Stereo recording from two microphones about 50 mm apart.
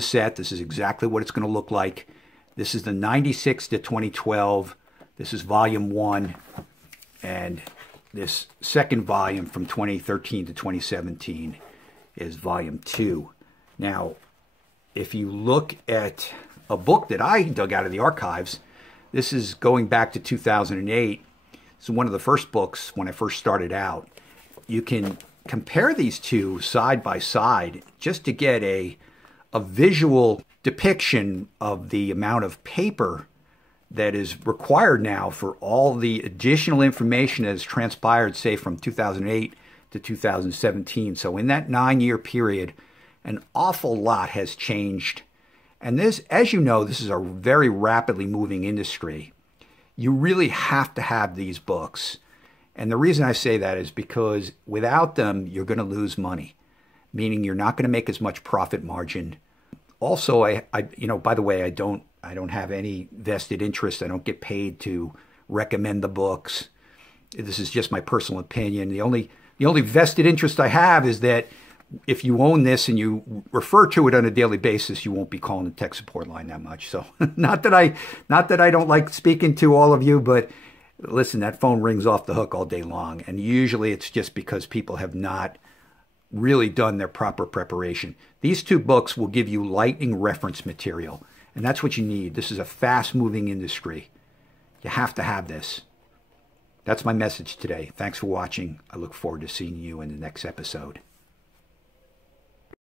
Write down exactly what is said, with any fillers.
set. This is exactly what it's going to look like. This is the ninety-six to twenty twelve. This is volume one. And this second volume from twenty thirteen to twenty seventeen is volume two. Now, if you look at a book that I dug out of the archives, this is going back to two thousand eight. It's one of the first books when I first started out. You can compare these two side by side just to get a, a visual depiction of the amount of paper that is required now for all the additional information that has transpired, say, from two thousand eight to two thousand seventeen. So in that nine-year period, an awful lot has changed. And this, as you know, this is a very rapidly moving industry. You really have to have these books. And the reason I say that is because without them, you're going to lose money, meaning you're not going to make as much profit margin. Also, I, I, you know, by the way, I don't, I don't have any vested interest. I don't get paid to recommend the books. This is just my personal opinion. The only, the only vested interest I have is that if you own this and you refer to it on a daily basis, you won't be calling the tech support line that much. So not that I, not that I don't like speaking to all of you, but listen, that phone rings off the hook all day long. And usually it's just because people have not really done their proper preparation. These two books will give you lightning reference material. And that's what you need. This is a fast-moving industry. You have to have this. That's my message today. Thanks for watching. I look forward to seeing you in the next episode.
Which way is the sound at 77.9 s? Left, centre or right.
Left.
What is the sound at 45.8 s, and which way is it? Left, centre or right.
Speech, centre.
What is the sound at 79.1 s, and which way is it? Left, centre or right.
Speech, left.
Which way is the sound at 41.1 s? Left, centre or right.
Left.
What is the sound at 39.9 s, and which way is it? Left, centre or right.
Speech, left.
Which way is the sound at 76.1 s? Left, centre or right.
Centre.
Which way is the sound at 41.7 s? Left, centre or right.
Centre.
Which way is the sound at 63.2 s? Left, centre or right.
Centre.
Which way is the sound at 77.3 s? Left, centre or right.
Left.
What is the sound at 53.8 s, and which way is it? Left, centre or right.
Speech, right.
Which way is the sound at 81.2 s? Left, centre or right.
Left.